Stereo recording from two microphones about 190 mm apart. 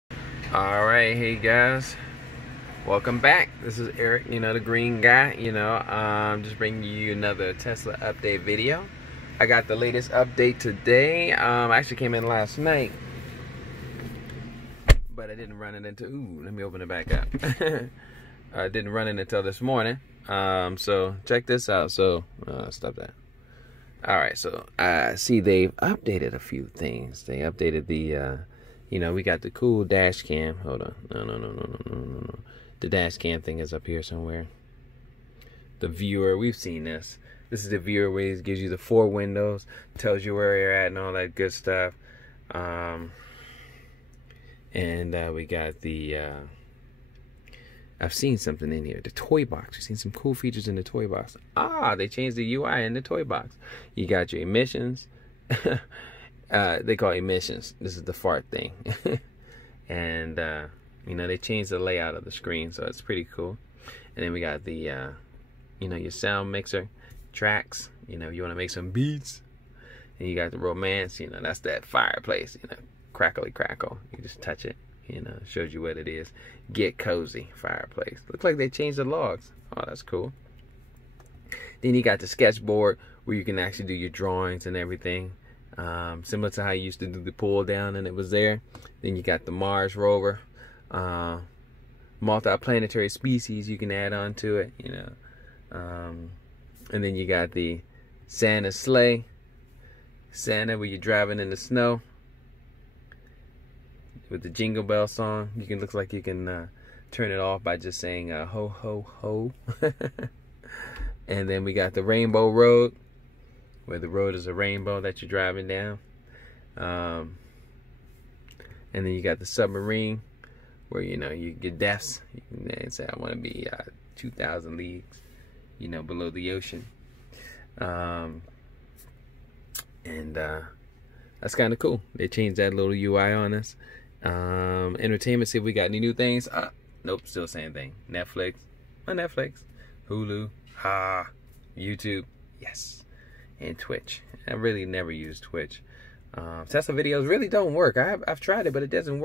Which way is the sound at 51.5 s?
25° left (ahead or behind).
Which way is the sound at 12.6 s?
35° left (ahead or behind).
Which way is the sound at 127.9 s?
10° left (ahead or behind).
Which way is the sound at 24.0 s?
10° left (ahead or behind).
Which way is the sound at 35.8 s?
30° left (ahead or behind).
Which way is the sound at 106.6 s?
15° left (ahead or behind).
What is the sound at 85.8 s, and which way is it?
Speech, 10° left (ahead or behind).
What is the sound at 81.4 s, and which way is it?
Speech, 10° left (ahead or behind).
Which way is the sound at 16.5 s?
10° left (ahead or behind).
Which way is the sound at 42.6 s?
10° left (ahead or behind).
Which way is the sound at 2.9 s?
Centre (ahead or behind).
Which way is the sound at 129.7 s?
10° left (ahead or behind).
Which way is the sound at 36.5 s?
15° left (ahead or behind).